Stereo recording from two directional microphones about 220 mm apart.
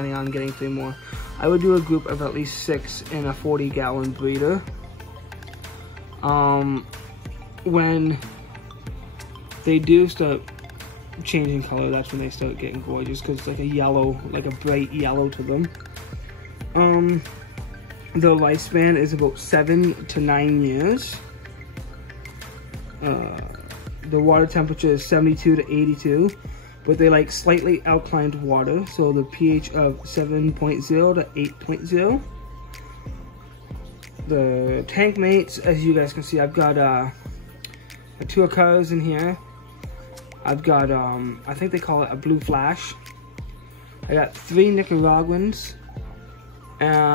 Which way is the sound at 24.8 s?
40° left (ahead or behind).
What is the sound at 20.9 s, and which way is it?
Speech, 40° left (ahead or behind).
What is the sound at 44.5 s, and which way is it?
Speech, 40° right (ahead or behind).